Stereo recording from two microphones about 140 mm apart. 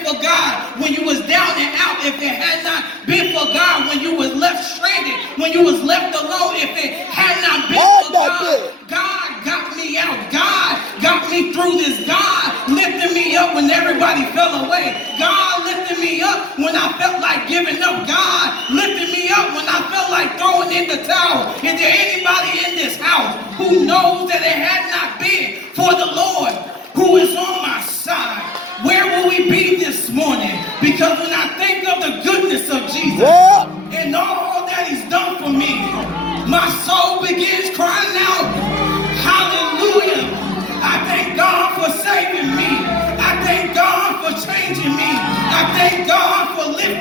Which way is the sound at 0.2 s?
Centre (ahead or behind).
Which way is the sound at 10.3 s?
Centre (ahead or behind).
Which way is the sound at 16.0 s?
Centre (ahead or behind).